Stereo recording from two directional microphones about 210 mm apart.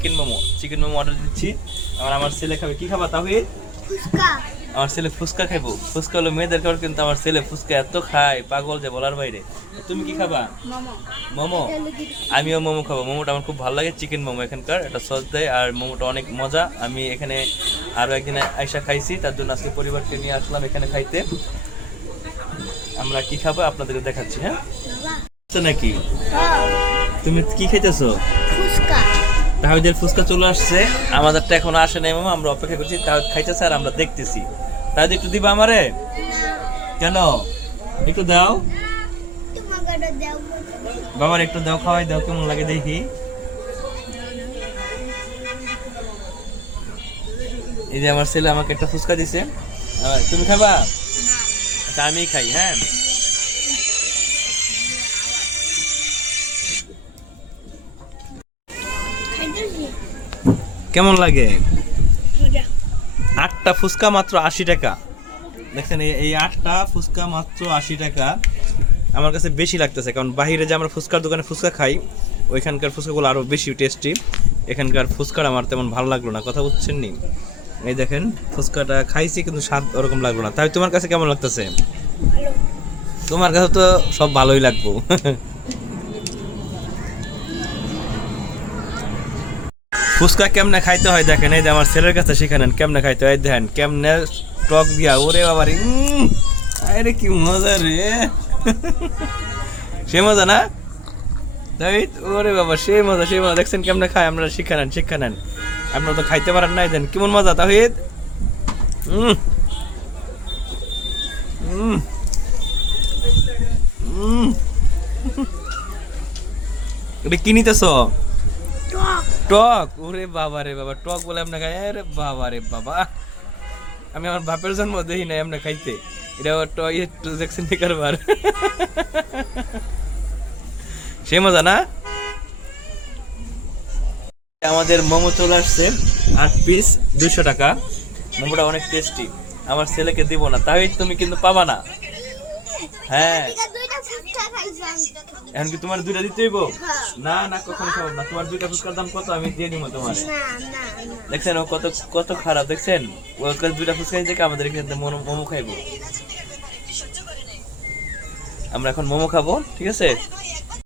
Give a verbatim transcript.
Chicken momo chicken momo order দিচ্ছি। আর আমার ছেলে খাবে কি খাবা তাহিদ? ফুচকা। আমার ছেলে ফুচকা খাইবো। ফুচকা হলো মেয়েদের খাবার, কিন্তু আমার ছেলে ফুচকা এত খায় পাগল যে বলার বাইরে। তুমি কি খাবা? মোমো। মোমো? আমিও মোমো খাবো। মোমোটা আমার খুব ভালো লাগে, চিকেন মোমো এখানকার, এটা সস দেয় আর মোমোটা অনেক মজা। আমি এখানে আরও একদিন আইসা খাইছি, তার জন্য আজকে পরিবারকে নিয়ে আসলাম এখানে খাইতে। আমরা কি খাবো আপনাদেরকে দেখাচ্ছি। হ্যাঁ নাকি তুমি কি খাইতেছো? ফুচকা। তাহিদের ফুচকা চলে আসছে, আমাদেরটা এখনো আসে নাই মামা, আমরা অপেক্ষা করছি। তাহিদ খাইতেছে আর আমরা দেখতেছি। তাহিদ একটু দিবা আমারে? কেন? একটু দাও বাবার, একটু দাও, খাওয়াই দাও, কেমন লাগে দেখি। এই যে আমার ছেলে আমাকে একটা ফুচকা দিছে, তুমি খাবা? আচ্ছা আমি খাই। হ্যাঁ কেমন লাগে? আটটা ফুচকা মাত্র আশি টাকা। দেখছেন এই আটটা ফুচকা মাত্র আশি টাকা। আমার কাছে বেশি লাগতেছে, কারণ বাহিরে যে আমরা ফুচকার দোকানে ফুচকা খাই ওইখানকার ফুচকাগুলো আরও বেশি টেস্টি। এখানকার ফুচকাটা আমার তেমন ভালো লাগলো না, কথা বুঝছেন নি? এই দেখেন ফুচকাটা খাইছি কিন্তু স্বাদ ওরকম লাগলো না। তাই তোমার কাছে কেমন লাগতেছে? তোমার কাছে তো সব ভালোই লাগবো। ফুচকা কেমনে খাইতে হয় দেখেন, এই যে আমার ছেলের কাছে শিখানেন কেমনে খাইতে হয়। দেখেন কেমনে টক দিয়া, ওরে বাবা রে, আরে কি মজা রে, সে মজা না? তাই ওরে বাবা সে মজা, সে মজা। দেখছেন কেমনে খায়, আপনারা শিক্ষা নেন, শিক্ষা নেন। আপনারা তো খাইতে পারেন নাই, দেন কেমন মজা তাহিদ। হম হম হম এটা কি নিতেছ? টক। ওরে বাবা রে বাবা, টক বলে আপনি খাই? আরে বাবা রে বাবা, আমি আমার বাপের জন্ম দেখি নাই আপনি খাইতে। এটা টক দেখছেন কারবার, সে মজা না? আমাদের মোমো চলে আসছে, আট পিস দুইশো টাকা। মোমোটা অনেক টেস্টি, আমার ছেলেকে দিব না, তাই তুমি কিন্তু পাবা না। হ্যাঁ এখন কি তোমার দুইটা দিতে হইব? না না কখনো খাবো না। তোমার দুইটা ফুচকার দাম কত? আমি দিয়ে দিব তোমার। দেখছেন ও কত কত খারাপ, দেখছেন ওর কাছে দুইটা ফুচকা থেকে আমাদের এখানে মোমো খাইবো। আমরা এখন মোমো খাবো, ঠিক আছে?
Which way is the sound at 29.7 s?
40° left (ahead or behind).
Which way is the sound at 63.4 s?
5° right (ahead or behind).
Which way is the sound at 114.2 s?
Centre (ahead or behind).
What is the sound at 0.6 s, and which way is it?
Speech, 5° left (ahead or behind).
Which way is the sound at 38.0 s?
25° left (ahead or behind).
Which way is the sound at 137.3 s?
10° left (ahead or behind).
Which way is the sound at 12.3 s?
Centre (ahead or behind).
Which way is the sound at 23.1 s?
5° left (ahead or behind).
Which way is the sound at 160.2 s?
15° right (ahead or behind).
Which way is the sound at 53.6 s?
30° right (ahead or behind).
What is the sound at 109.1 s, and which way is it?
Speech, centre (ahead or behind).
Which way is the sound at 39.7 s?
40° right (ahead or behind).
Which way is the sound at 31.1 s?
Centre (ahead or behind).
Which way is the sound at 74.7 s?
Centre (ahead or behind).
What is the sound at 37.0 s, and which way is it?
A man's voice, 10° left (ahead or behind).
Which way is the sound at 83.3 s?
Centre (ahead or behind).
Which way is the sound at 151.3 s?
10° left (ahead or behind).